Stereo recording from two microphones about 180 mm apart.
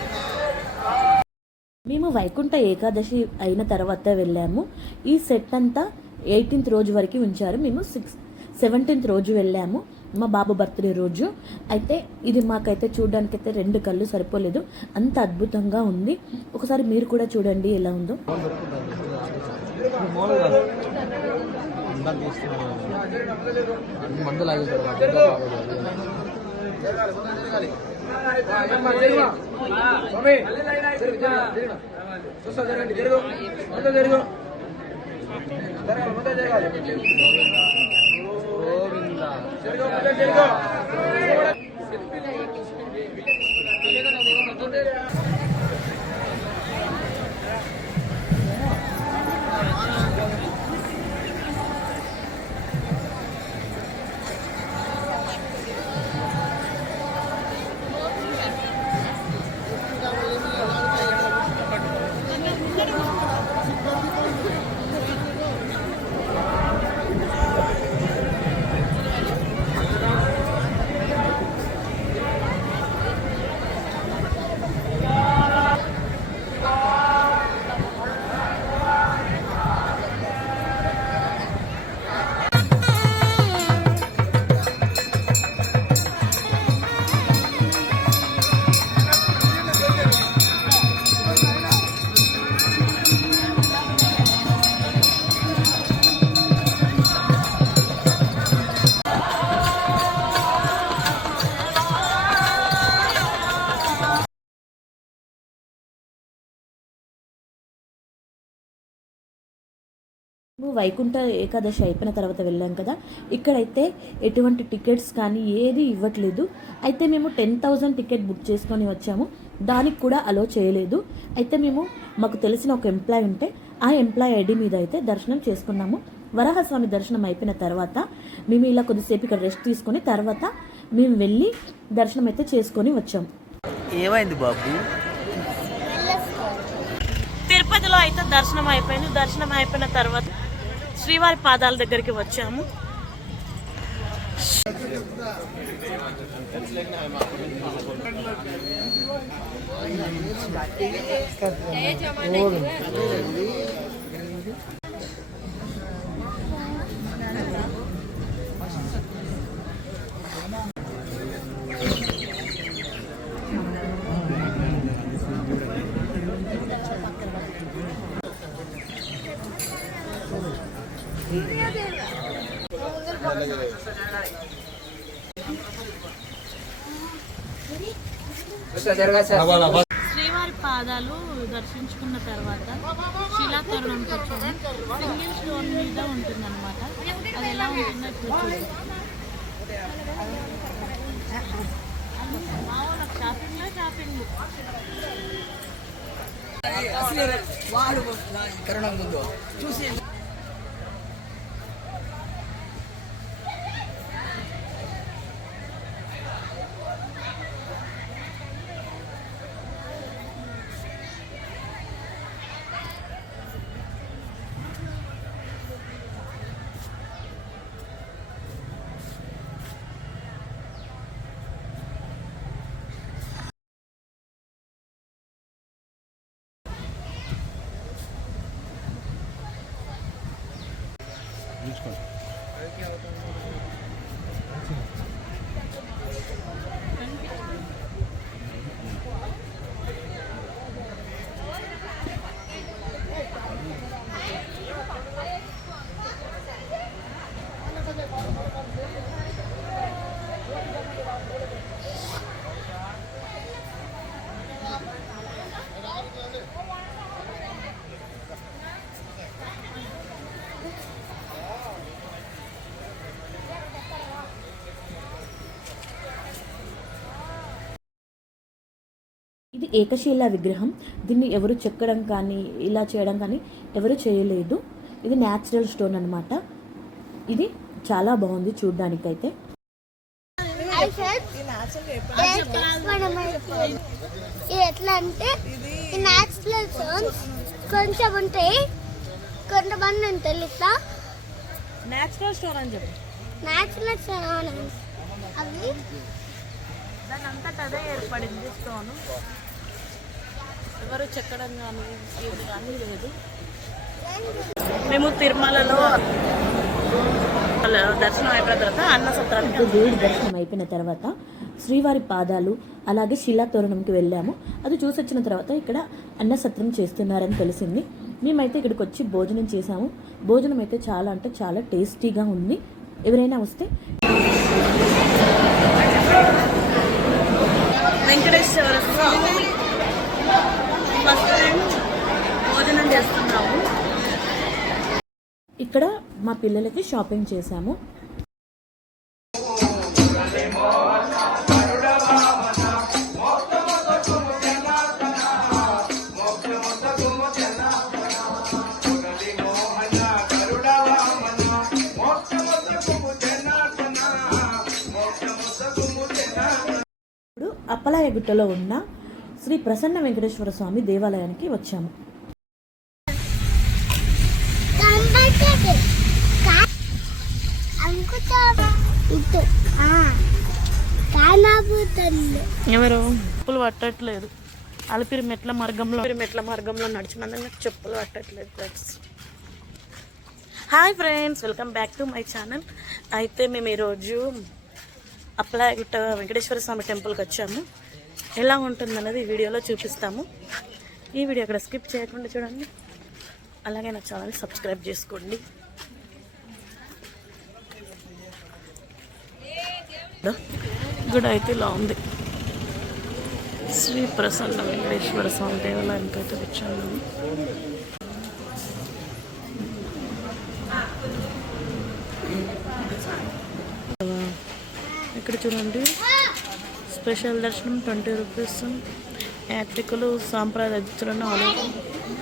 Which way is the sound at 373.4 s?
Centre (ahead or behind).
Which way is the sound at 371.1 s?
80° right.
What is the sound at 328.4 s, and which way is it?
Chatter, 10° right (ahead or behind).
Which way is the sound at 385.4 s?
5° right (ahead or behind).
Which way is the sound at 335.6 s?
15° left (ahead or behind).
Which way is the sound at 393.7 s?
5° right (ahead or behind).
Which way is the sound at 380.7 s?
15° right (ahead or behind).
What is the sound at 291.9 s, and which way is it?
Speech, 55° left (ahead or behind).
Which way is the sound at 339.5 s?
Centre (ahead or behind).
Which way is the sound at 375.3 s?
5° left (ahead or behind).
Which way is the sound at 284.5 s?
5° right (ahead or behind).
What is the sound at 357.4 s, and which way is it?
A woman's voice, 15° left (ahead or behind).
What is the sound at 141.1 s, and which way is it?
Speech, 5° right (ahead or behind).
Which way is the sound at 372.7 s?
70° right (ahead or behind).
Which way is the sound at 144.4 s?
5° right (ahead or behind).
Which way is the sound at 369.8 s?
50° right (ahead or behind).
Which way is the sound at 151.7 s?
60° right (ahead or behind).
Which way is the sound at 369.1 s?
60° right (ahead or behind).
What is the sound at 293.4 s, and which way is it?
Speech, centre (ahead or behind).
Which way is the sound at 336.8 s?
15° left (ahead or behind).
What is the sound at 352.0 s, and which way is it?
Music, centre (ahead or behind).